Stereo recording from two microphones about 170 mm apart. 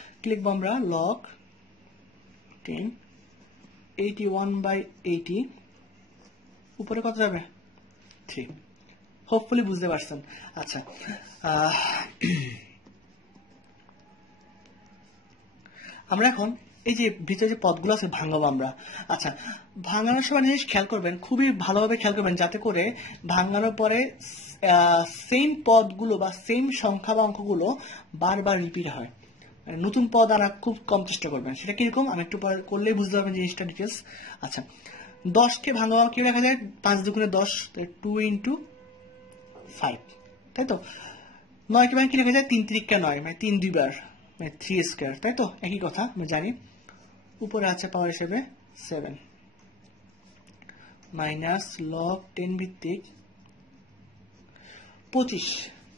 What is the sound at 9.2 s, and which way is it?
A man's voice, 40° left (ahead or behind).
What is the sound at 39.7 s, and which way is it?
Speech, 45° left (ahead or behind).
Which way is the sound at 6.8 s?
40° left (ahead or behind).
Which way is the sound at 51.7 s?
45° left (ahead or behind).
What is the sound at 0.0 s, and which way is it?
Speech, 40° left (ahead or behind).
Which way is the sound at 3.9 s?
40° left (ahead or behind).